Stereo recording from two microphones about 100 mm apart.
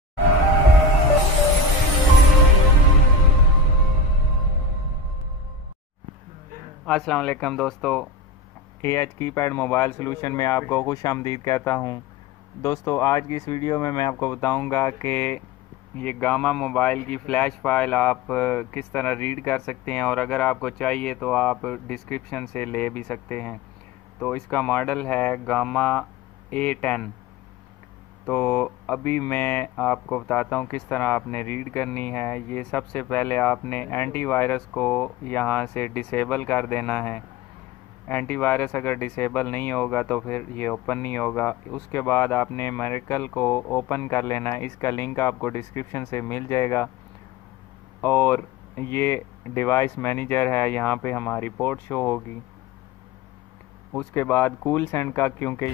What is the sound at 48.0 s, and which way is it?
Speech, 20° left (ahead or behind).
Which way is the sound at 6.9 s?
10° left (ahead or behind).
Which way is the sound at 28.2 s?
15° left (ahead or behind).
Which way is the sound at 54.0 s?
20° left (ahead or behind).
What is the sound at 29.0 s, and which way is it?
Speech, 20° left (ahead or behind).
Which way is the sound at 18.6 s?
20° left (ahead or behind).